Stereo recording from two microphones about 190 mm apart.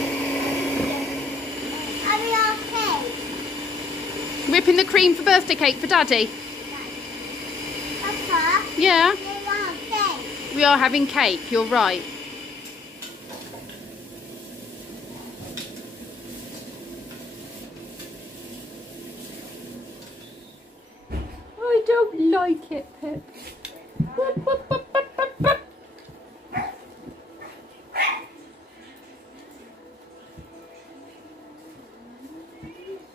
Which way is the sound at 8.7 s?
5° right (ahead or behind).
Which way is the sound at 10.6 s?
Centre (ahead or behind).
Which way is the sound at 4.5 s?
Centre (ahead or behind).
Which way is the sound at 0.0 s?
5° left (ahead or behind).